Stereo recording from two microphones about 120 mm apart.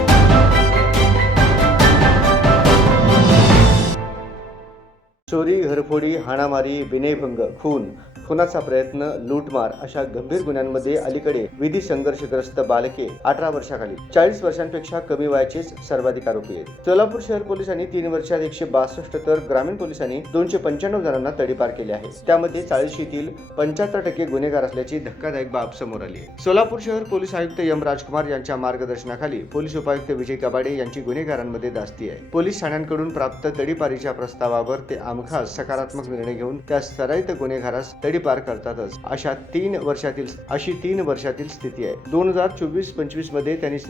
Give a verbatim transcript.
चोरी, घरफोडी, हाणामारी, विनयभंग, खून, खुनाचा प्रयत्न, लूटमार अशा गंभीर गुन्ह्यांमध्ये अलीकडे विधी संघर्षग्रस्त बालके अठरा वर्षाखाली चाळीस वर्षांपेक्षा कमी वयाचेच सर्वाधिक आरोपी आहेत. सोलापूर शहर पोलिसांनी तीन वर्षात एकशे बासष्ट तर ग्रामीण पोलिसांनी दोनशे पंच्याण्णव जणांना तडीपार केले आहे. त्यामध्ये चाळीशीतील पंच्याहत्तर टक्के गुन्हेगार असल्याची धक्कादायक बाब समोर आली आहे. सोलापूर शहर पोलीस आयुक्त एम राजकुमार यांच्या मार्गदर्शनाखाली पोलीस उपायुक्त विजय कबाडे यांची गुन्हेगारांमध्ये दास्ती आहे. पोलीस ठाण्यांकडून प्राप्त तडीपारीच्या प्रस्तावावर ते आमखास सकारात्मक निर्णय घेऊन त्या सराईत गुन्हेगारास तडीपार करतातच. अशा तीन वर्षातील अशी तीन वर्षातील स्थिती आहे. दोन हजार चोवीस पंचवीस मध्ये त्यांनी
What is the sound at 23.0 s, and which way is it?
Speech, 55° left (ahead or behind).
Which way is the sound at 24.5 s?
5° right (ahead or behind).